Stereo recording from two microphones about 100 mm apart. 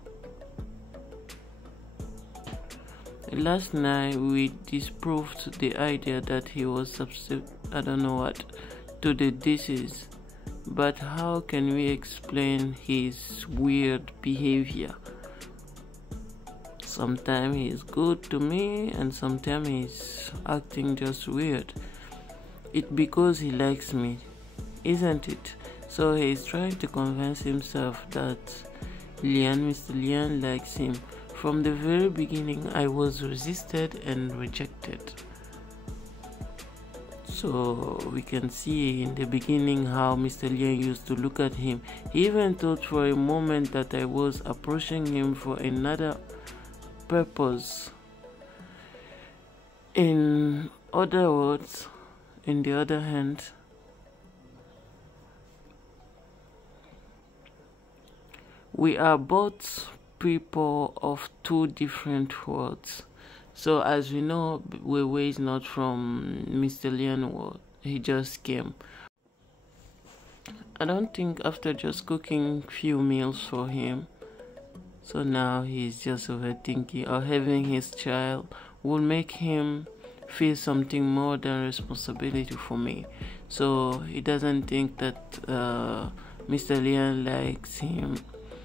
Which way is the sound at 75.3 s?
15° left (ahead or behind).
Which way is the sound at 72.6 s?
10° left (ahead or behind).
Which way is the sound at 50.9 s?
25° left (ahead or behind).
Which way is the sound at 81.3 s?
10° left (ahead or behind).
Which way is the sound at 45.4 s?
20° left (ahead or behind).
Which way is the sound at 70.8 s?
10° left (ahead or behind).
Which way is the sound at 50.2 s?
5° left (ahead or behind).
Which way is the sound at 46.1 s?
Centre (ahead or behind).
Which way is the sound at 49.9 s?
20° left (ahead or behind).